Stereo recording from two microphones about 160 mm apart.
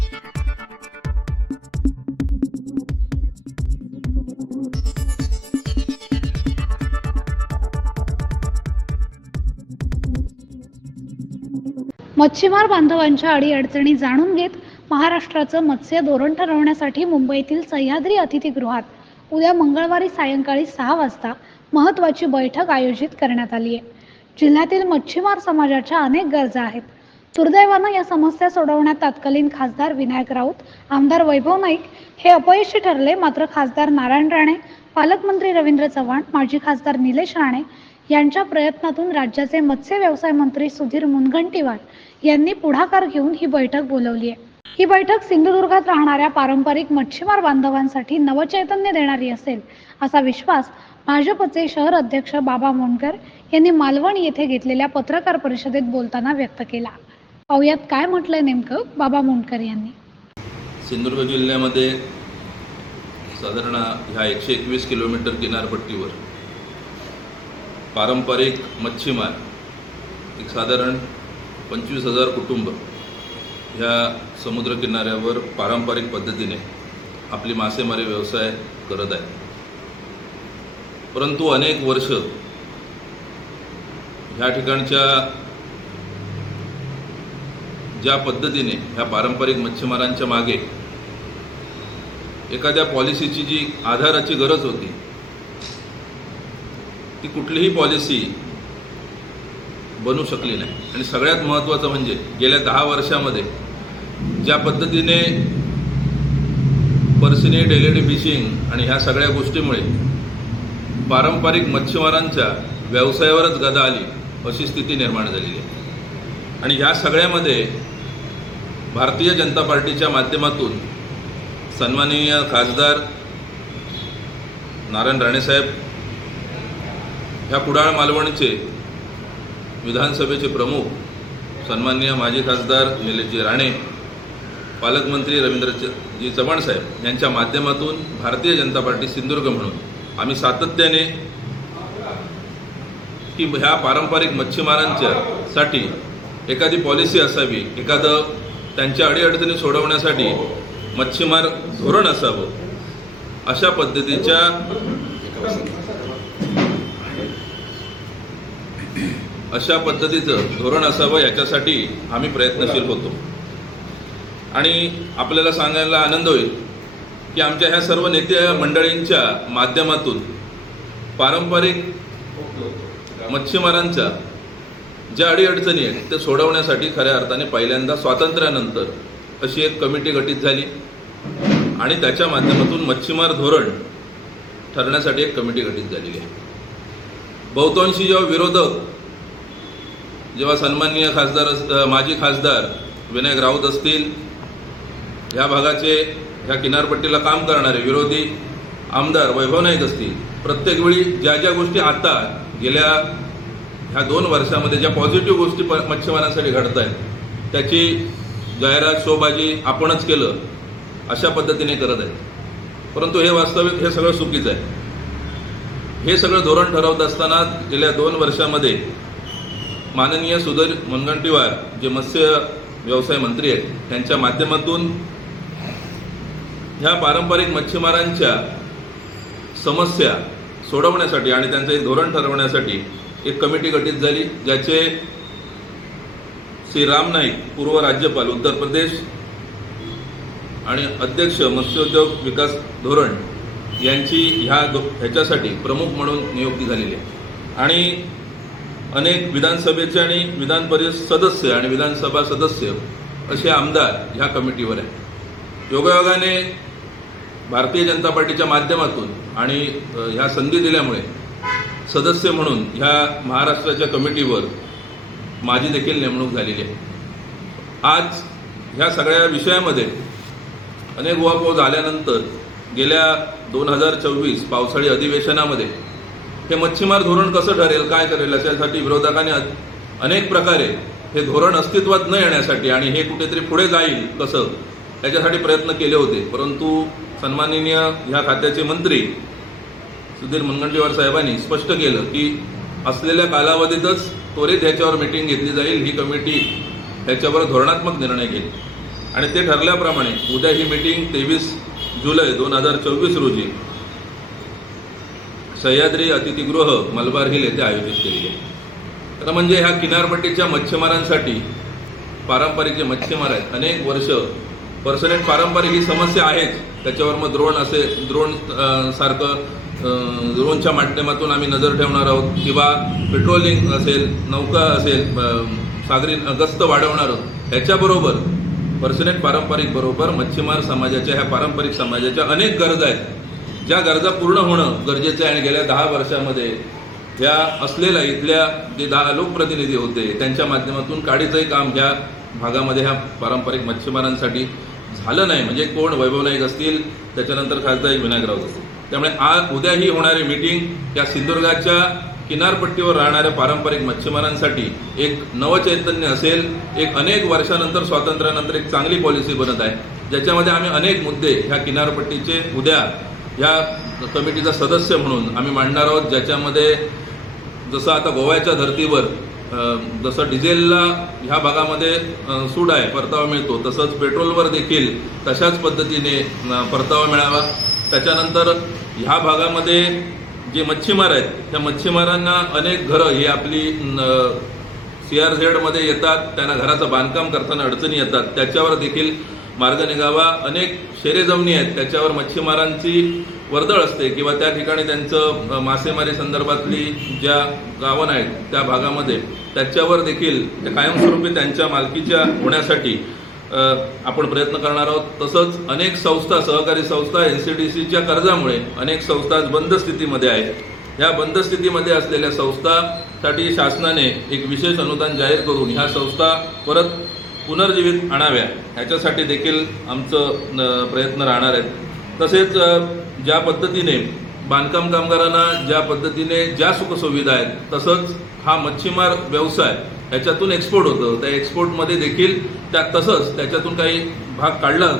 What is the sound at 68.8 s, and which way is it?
A man's voice, centre (ahead or behind).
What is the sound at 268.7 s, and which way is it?
A man's voice, 5° right (ahead or behind).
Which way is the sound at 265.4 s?
10° right (ahead or behind).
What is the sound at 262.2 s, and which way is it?
A man's voice, 5° right (ahead or behind).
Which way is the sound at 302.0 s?
5° right (ahead or behind).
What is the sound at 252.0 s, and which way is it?
A man's voice, 10° right (ahead or behind).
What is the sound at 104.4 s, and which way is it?
A man's voice, 5° right (ahead or behind).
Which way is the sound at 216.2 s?
Centre (ahead or behind).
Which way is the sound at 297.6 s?
10° right (ahead or behind).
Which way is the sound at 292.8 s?
5° right (ahead or behind).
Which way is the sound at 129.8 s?
Centre (ahead or behind).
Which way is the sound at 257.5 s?
10° right (ahead or behind).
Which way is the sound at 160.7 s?
10° right (ahead or behind).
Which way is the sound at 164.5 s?
5° right (ahead or behind).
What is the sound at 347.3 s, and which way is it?
A man's voice, 10° right (ahead or behind).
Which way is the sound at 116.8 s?
5° right (ahead or behind).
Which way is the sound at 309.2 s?
5° right (ahead or behind).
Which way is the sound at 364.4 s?
45° right (ahead or behind).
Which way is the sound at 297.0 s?
10° right (ahead or behind).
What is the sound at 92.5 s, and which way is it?
A man's voice, centre (ahead or behind).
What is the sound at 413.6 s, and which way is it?
A man's voice, 5° right (ahead or behind).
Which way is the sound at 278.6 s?
15° right (ahead or behind).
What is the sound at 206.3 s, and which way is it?
A man's voice, 15° right (ahead or behind).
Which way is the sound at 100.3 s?
5° right (ahead or behind).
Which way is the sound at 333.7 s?
5° right (ahead or behind).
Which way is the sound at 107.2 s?
5° right (ahead or behind).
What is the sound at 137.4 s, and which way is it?
A man's voice, centre (ahead or behind).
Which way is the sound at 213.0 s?
10° right (ahead or behind).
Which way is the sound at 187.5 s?
5° right (ahead or behind).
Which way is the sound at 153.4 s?
5° right (ahead or behind).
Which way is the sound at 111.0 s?
5° right (ahead or behind).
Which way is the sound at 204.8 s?
10° right (ahead or behind).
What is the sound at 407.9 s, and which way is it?
A man's voice, 10° right (ahead or behind).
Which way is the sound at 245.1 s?
5° right (ahead or behind).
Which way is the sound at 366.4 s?
5° right (ahead or behind).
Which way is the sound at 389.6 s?
5° right (ahead or behind).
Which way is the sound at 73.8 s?
5° right (ahead or behind).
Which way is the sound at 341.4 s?
10° right (ahead or behind).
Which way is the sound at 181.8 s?
5° right (ahead or behind).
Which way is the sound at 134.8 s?
Centre (ahead or behind).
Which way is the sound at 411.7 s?
10° right (ahead or behind).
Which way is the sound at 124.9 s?
Centre (ahead or behind).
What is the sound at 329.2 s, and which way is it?
A man's voice, 10° right (ahead or behind).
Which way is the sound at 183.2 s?
5° right (ahead or behind).